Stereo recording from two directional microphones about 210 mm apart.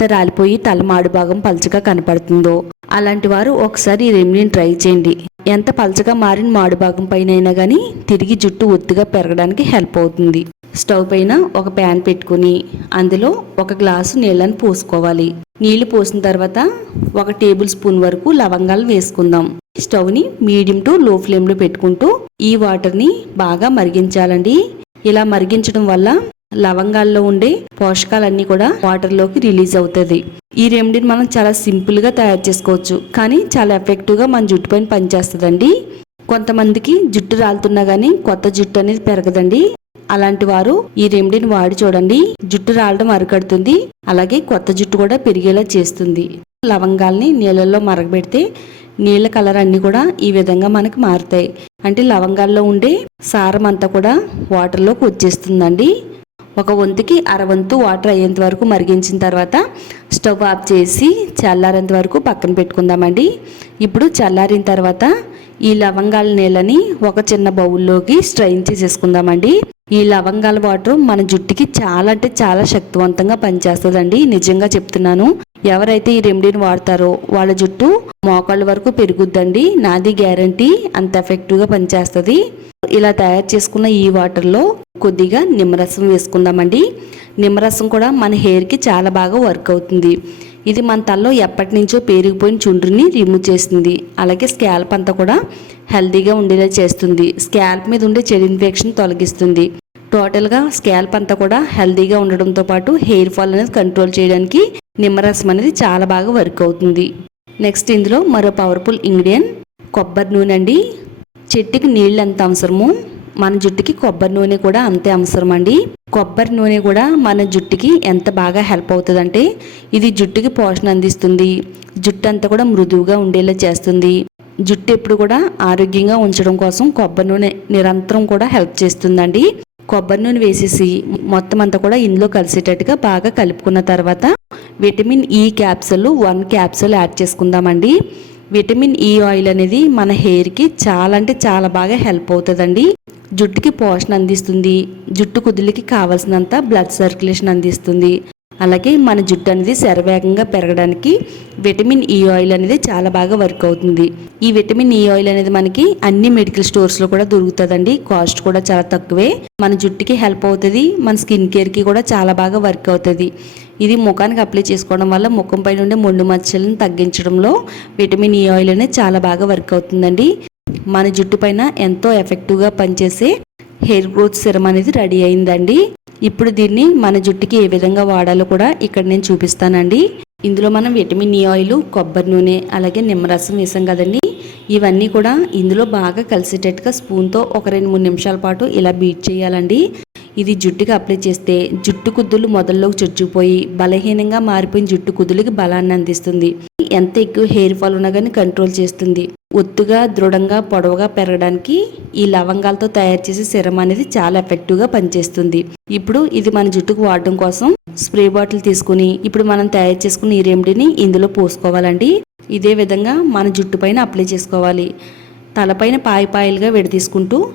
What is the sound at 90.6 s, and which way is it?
A woman's voice, 50° left (ahead or behind).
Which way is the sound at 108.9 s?
50° left (ahead or behind).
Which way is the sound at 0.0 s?
50° left (ahead or behind).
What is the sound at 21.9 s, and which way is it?
Speech, 50° left (ahead or behind).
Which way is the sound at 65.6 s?
50° left (ahead or behind).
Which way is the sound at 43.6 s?
50° left (ahead or behind).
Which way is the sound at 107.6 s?
45° left (ahead or behind).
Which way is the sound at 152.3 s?
50° left (ahead or behind).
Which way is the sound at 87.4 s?
50° left (ahead or behind).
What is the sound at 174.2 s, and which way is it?
A woman's voice, 45° left (ahead or behind).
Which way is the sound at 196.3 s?
45° left (ahead or behind).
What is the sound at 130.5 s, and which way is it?
A woman's voice, 45° left (ahead or behind).